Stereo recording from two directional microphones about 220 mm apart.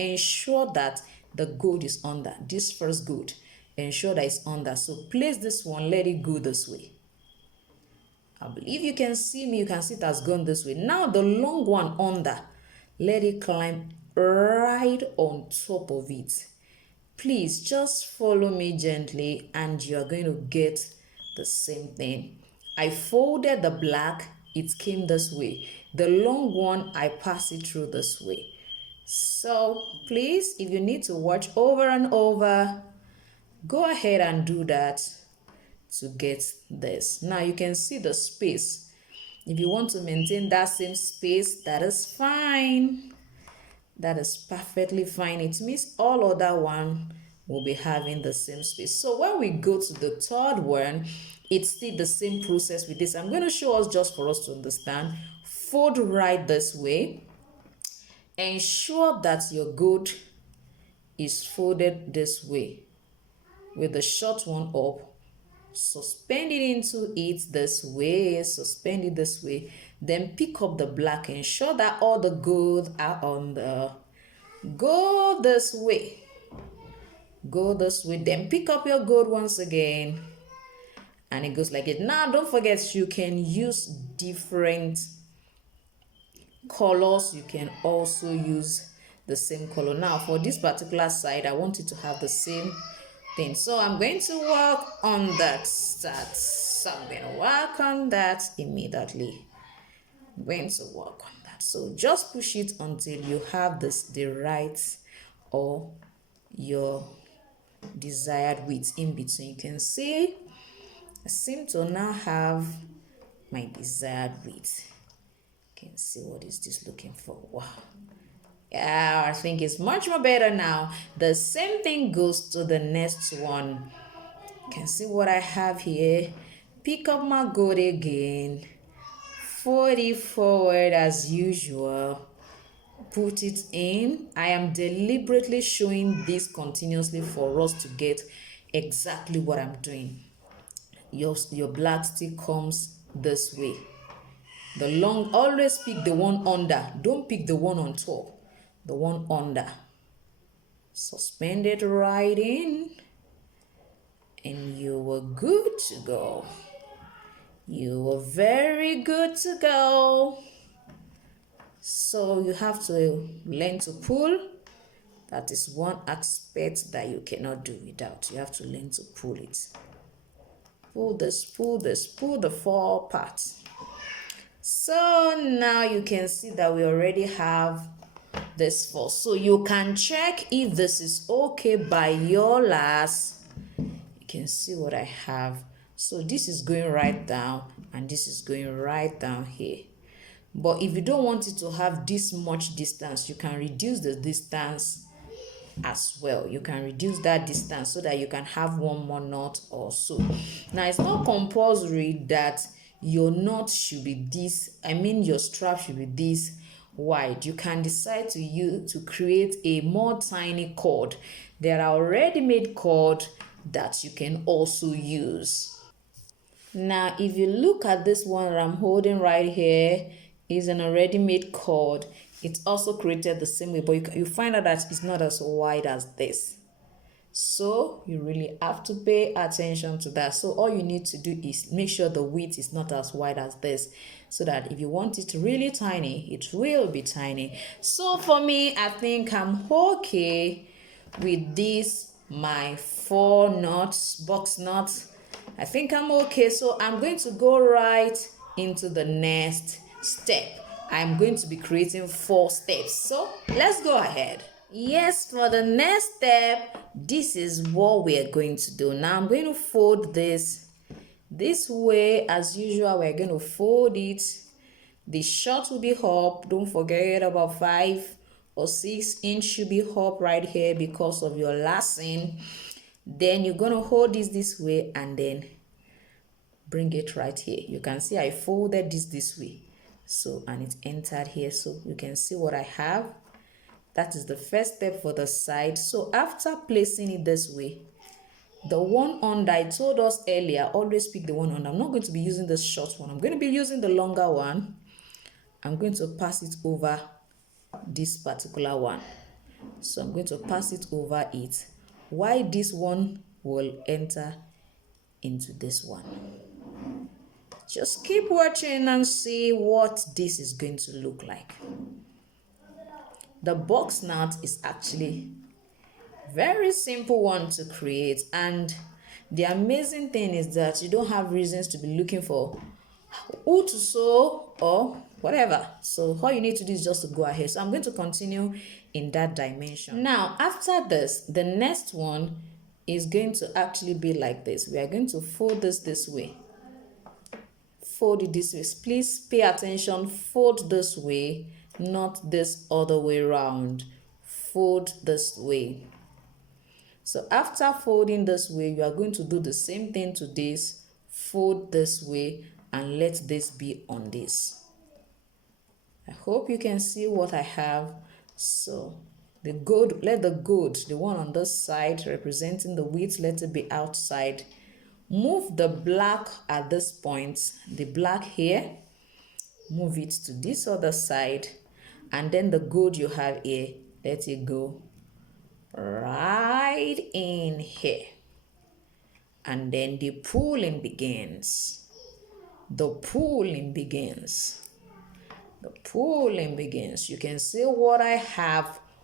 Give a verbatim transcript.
ensure that the gold is under. This first gold, ensure that it's under. So place this one, let it go this way. I believe you can see me. You can see it has gone this way. Now the long one under, let it climb right on top of it. Please just follow me gently and you are going to get the same thing. I folded the black, it came this way. The long one, I pass it through this way. So please, if you need to watch over and over, go ahead and do that to get this. Now you can see the space. If you want to maintain that same space, that is fine. That is perfectly fine. It means all other one will be having the same space. So when we go to the third one, it's still the same process with this. I'm going to show us just for us to understand. Fold right this way. Ensure that your gold is folded this way with the short one up. Suspend it into it this way. Suspend it this way. Then pick up the black. Ensure that all the gold are on the. Go this way. Go this way. Then pick up your gold once again. And it goes like it. Now don't forget, you can use different colors. You can also use the same color. Now for this particular side, I want it to have the same thing. So I'm going to work on that start. So I'm going to work on that immediately. I'm going to work on that. So just push it until you have this the right or your desired width in between. You can see I seem to now have my desired width. You can see what is this looking for. Wow. Yeah, I think it's much more better now. The same thing goes to the next one. You can see what I have here. Pick up my gold again. Fold it forward as usual. Put it in. I am deliberately showing this continuously for us to get exactly what I'm doing. Your, your black stick comes this way. The long, always pick the one under. Don't pick the one on top. The one under. Suspend it right in. And you were good to go. You were very good to go. So you have to learn to pull. That is one aspect that you cannot do without. You have to learn to pull it. Pull this, pull this, pull the four parts. So now you can see that we already have this four. So you can check if this is okay by your last. You can see what I have. So this is going right down and this is going right down here. But if you don't want it to have this much distance, you can reduce the distance as well. You can reduce that distance so that you can have one more knot or so. Now, it's not compulsory that your knot should be this, I mean your strap should be this wide. You can decide to use to create a more tiny cord. There are already made cord that you can also use. Now, if you look at this one that I'm holding right here, is an already made cord. It's also created the same way, but you, you find out that it's not as wide as this. So you really have to pay attention to that. So all you need to do is make sure the width is not as wide as this, so that if you want it really tiny, it will be tiny. So for me, I think I'm okay with this, my four knots, box knots. I think I'm okay. So I'm going to go right into the next step. I'm going to be creating four steps. So let's go ahead. Yes, for the next step, this is what we're going to do. Now I'm going to fold this this way. As usual, we're going to fold it. The short will be up. Don't forget about five or six inch should be up right here because of your lacing. Then you're going to hold this this way and then bring it right here. You can see I folded this this way. So, and it entered here. So you can see what I have. That is the first step for the side. So after placing it this way, the one under, I told us earlier, always pick the one under. I'm not going to be using the short one. I'm going to be using the longer one. I'm going to pass it over this particular one. So I'm going to pass it over it. Why this one will enter into this one. Just keep watching and see what this is going to look like. The box knot is actually very simple one to create, and the amazing thing is that you don't have reasons to be looking for who to sew or whatever. So all you need to do is just to go ahead. So I'm going to continue in that dimension. Now after this, the next one is going to actually be like this. We are going to fold this this way. Fold it this way. Please pay attention. Fold this way, not this other way around. Fold this way. So after folding this way, you are going to do the same thing to this. Fold this way and let this be on this. I hope you can see what I have. So the gold, let the gold, the one on this side representing the width, let it be outside. Move the black at this point, the black here, move it to this other side, and then the gold you have here, let it go right in here. And then the pulling begins. The pulling begins. The pulling begins. You can see what I have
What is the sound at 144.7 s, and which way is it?
A man's voice, 40° right (ahead or behind).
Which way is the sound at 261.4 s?
40° right (ahead or behind).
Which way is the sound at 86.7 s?
40° right (ahead or behind).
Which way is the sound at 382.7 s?
40° right (ahead or behind).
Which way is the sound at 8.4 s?
40° right (ahead or behind).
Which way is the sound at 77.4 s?
40° right (ahead or behind).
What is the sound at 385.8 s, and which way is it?
Speech, 40° right (ahead or behind).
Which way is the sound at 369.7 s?
40° right (ahead or behind).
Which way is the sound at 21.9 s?
40° right (ahead or behind).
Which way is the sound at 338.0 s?
40° right (ahead or behind).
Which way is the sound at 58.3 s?
40° right (ahead or behind).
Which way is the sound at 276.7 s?
40° right (ahead or behind).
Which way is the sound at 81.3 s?
40° right (ahead or behind).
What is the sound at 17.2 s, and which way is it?
A woman's voice, 40° right (ahead or behind).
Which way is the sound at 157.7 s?
40° right (ahead or behind).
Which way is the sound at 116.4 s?
40° right (ahead or behind).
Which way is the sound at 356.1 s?
40° right (ahead or behind).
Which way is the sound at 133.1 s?
40° right (ahead or behind).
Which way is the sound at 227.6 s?
35° right (ahead or behind).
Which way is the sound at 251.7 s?
40° right (ahead or behind).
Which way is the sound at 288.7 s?
35° right (ahead or behind).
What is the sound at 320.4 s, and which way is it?
Speech, 40° right (ahead or behind).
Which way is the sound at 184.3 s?
40° right (ahead or behind).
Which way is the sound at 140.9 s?
40° right (ahead or behind).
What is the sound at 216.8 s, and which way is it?
A woman's voice, 35° right (ahead or behind).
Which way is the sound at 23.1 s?
40° right (ahead or behind).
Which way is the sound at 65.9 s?
40° right (ahead or behind).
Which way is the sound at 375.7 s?
40° right (ahead or behind).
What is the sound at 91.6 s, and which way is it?
Speech, 40° right (ahead or behind).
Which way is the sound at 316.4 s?
40° right (ahead or behind).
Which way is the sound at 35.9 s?
40° right (ahead or behind).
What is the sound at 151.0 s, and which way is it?
A man's voice, 40° right (ahead or behind).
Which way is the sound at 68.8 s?
40° right (ahead or behind).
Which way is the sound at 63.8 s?
40° right (ahead or behind).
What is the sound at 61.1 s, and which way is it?
A woman's voice, 40° right (ahead or behind).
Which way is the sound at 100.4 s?
40° right (ahead or behind).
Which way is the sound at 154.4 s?
40° right (ahead or behind).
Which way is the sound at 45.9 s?
40° right (ahead or behind).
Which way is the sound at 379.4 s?
40° right (ahead or behind).